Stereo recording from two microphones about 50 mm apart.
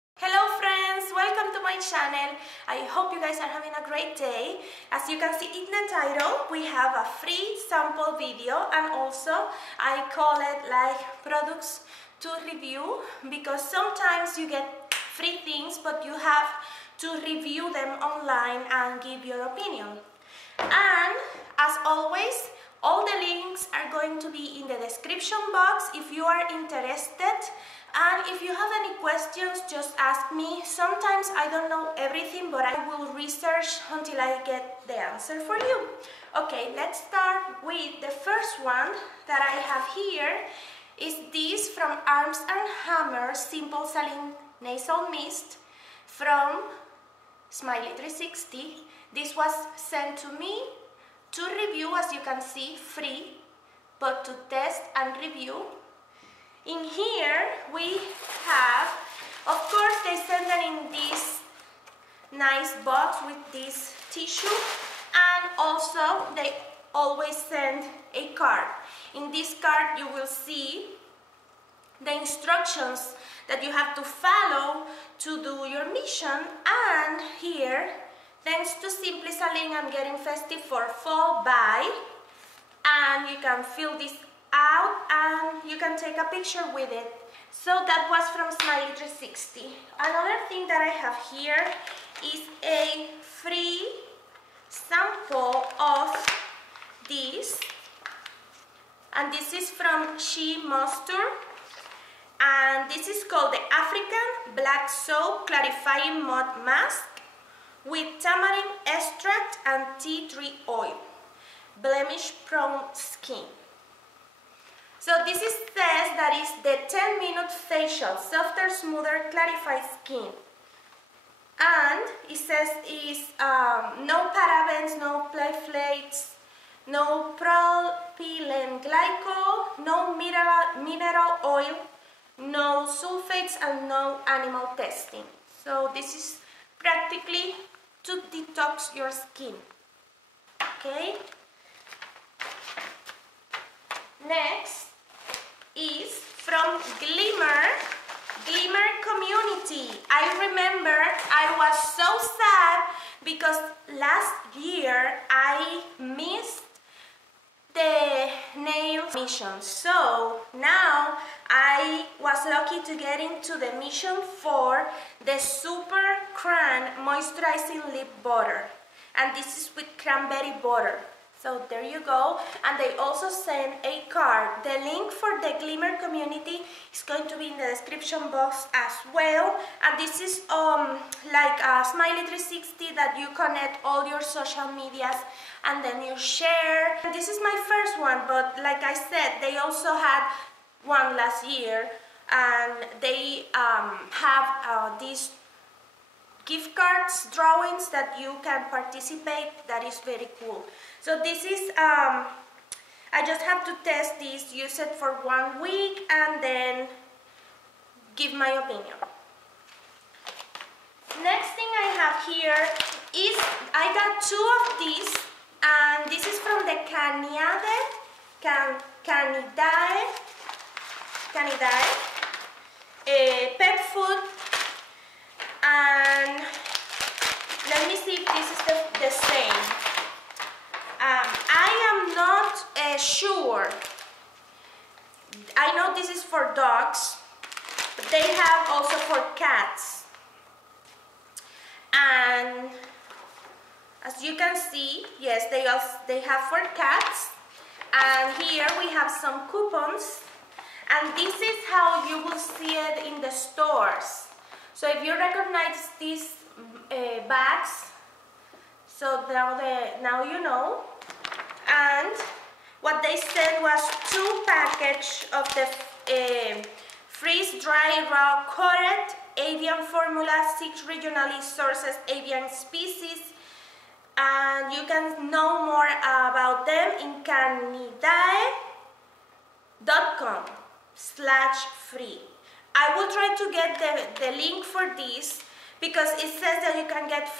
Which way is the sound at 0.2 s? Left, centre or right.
Centre.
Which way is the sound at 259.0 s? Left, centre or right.
Centre.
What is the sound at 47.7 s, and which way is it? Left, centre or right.
A woman's voice, centre.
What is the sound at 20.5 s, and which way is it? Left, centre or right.
A woman's voice, centre.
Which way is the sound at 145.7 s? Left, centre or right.
Centre.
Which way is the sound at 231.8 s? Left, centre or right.
Centre.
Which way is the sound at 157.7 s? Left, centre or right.
Centre.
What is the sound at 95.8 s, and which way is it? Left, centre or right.
Clapping, centre.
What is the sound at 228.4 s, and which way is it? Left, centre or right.
A woman's voice, centre.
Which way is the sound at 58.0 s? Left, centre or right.
Left.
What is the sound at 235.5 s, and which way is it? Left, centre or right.
A woman's voice, centre.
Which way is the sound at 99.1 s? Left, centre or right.
Centre.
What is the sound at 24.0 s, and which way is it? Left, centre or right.
A woman's voice, centre.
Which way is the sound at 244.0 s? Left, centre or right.
Centre.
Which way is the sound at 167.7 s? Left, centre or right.
Centre.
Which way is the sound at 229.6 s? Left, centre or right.
Centre.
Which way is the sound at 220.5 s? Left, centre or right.
Centre.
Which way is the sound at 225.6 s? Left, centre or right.
Centre.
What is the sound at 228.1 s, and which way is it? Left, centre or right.
Speech, centre.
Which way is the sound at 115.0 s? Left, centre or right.
Centre.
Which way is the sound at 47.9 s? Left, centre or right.
Centre.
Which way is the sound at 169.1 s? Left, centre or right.
Centre.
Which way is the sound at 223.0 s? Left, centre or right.
Centre.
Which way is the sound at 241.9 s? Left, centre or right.
Centre.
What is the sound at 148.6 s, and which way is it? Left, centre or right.
A woman's voice, centre.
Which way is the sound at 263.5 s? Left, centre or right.
Centre.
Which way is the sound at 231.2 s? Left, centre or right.
Left.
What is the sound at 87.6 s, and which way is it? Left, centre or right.
A woman's voice, centre.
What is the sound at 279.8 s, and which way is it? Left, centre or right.
A woman's voice, centre.